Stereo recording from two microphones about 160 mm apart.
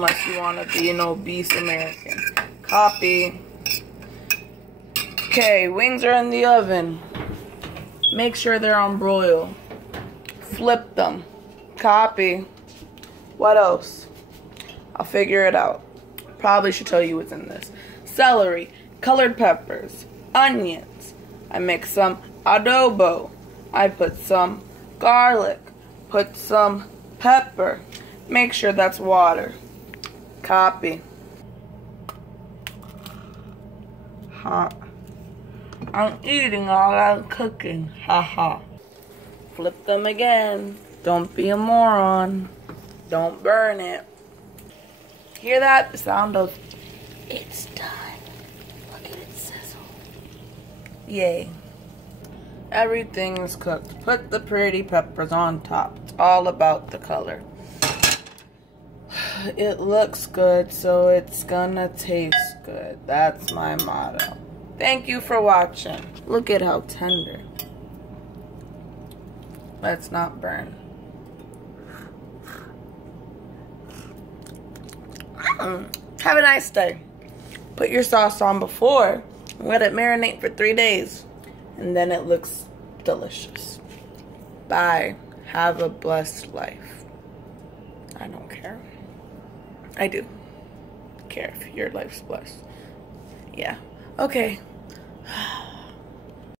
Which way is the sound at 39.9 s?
50° left (ahead or behind).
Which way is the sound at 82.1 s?
30° left (ahead or behind).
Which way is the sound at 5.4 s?
15° left (ahead or behind).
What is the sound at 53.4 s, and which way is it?
Speech, 25° left (ahead or behind).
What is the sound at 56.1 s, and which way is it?
Speech, 10° left (ahead or behind).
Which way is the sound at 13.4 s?
15° left (ahead or behind).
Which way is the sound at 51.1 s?
15° left (ahead or behind).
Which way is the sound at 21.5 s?
10° left (ahead or behind).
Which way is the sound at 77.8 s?
15° left (ahead or behind).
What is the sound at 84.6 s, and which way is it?
Speech, 15° left (ahead or behind).